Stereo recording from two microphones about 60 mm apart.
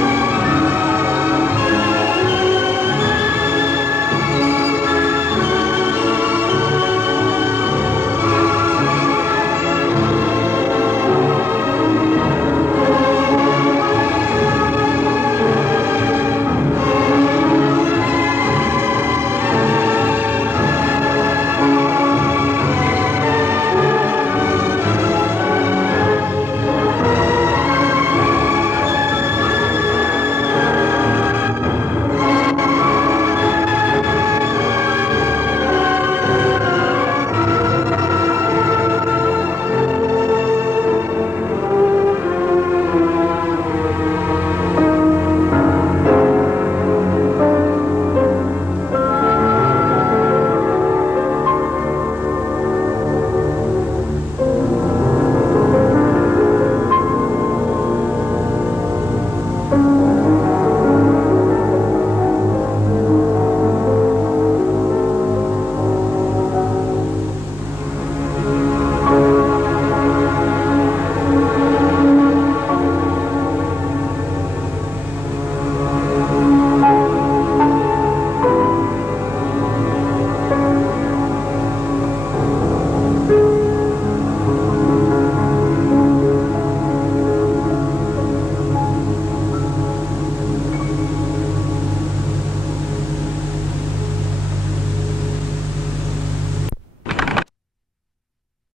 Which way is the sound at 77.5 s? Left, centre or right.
Right.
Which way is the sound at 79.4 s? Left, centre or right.
Right.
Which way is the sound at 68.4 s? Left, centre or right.
Right.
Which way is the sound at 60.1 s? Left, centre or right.
Right.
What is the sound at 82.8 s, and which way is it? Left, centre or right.
Music, centre.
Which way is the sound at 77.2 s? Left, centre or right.
Right.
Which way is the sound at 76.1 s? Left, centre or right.
Right.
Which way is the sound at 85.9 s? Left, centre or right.
Right.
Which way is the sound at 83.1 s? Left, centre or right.
Right.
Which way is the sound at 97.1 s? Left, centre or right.
Centre.